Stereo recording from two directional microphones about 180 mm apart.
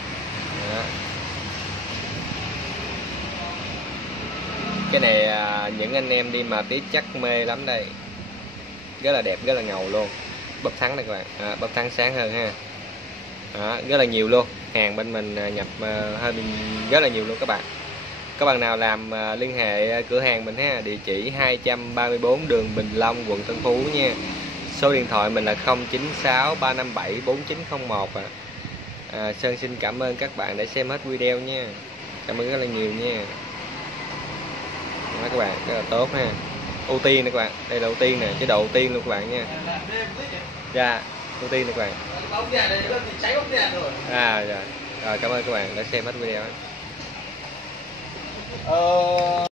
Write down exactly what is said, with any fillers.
Đó. Cái này à, những anh em đi mà tí chắc mê lắm đây, rất là đẹp, rất là ngầu luôn. Bóp thắng này các bạn, à, bóp thắng sáng hơn ha. Đó, rất là nhiều luôn, hàng bên mình nhập uh, hơi rất là nhiều luôn các bạn. Các bạn nào làm uh, liên hệ cửa hàng mình ha, địa chỉ hai trăm ba mươi bốn đường Bình Long, quận Tân Phú nha. Số điện thoại mình là không chín sáu ba năm bảy bốn chín không một à. À, Sơn xin cảm ơn các bạn đã xem hết video nha. Cảm ơn rất là nhiều nha. Đó, các bạn rất là tốt ha. Ưu tiên nè các bạn, đây là ưu tiên nè, chế độ ưu tiên luôn các bạn nha. Dạ, ưu tiên nè các bạn. À rồi. Rồi cảm ơn các bạn đã xem hết video. Ờ...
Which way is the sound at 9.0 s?
20° right (ahead or behind).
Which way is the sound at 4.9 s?
20° right (ahead or behind).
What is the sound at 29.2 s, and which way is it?
Speech, 20° right (ahead or behind).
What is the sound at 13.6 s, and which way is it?
Speech, 20° right (ahead or behind).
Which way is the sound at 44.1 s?
15° right (ahead or behind).